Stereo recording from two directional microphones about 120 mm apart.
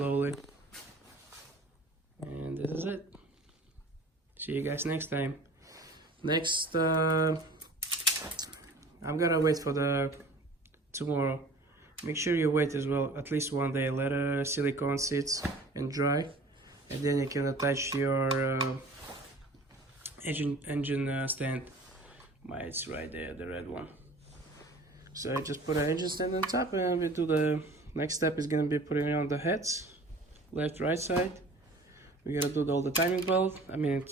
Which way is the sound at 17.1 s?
30° right (ahead or behind).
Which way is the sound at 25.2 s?
25° right (ahead or behind).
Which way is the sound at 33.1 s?
15° right (ahead or behind).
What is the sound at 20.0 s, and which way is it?
Speech, 20° right (ahead or behind).